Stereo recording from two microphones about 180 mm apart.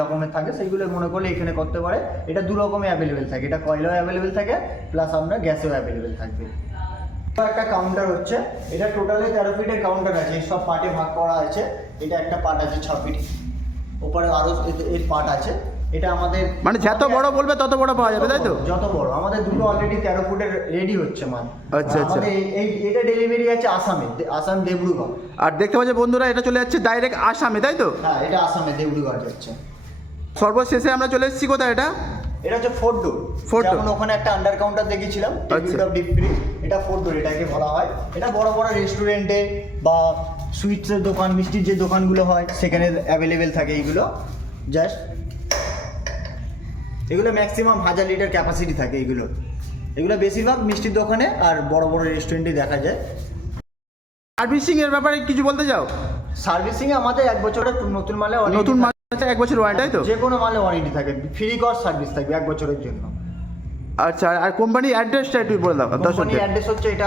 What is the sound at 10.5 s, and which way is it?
A man's voice, 25° right (ahead or behind).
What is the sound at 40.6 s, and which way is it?
A man's voice, 10° left (ahead or behind).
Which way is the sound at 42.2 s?
60° left (ahead or behind).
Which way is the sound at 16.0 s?
5° right (ahead or behind).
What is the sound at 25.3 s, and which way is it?
A man's voice, 5° right (ahead or behind).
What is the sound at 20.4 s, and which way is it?
A man's voice, 5° left (ahead or behind).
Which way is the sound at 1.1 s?
5° left (ahead or behind).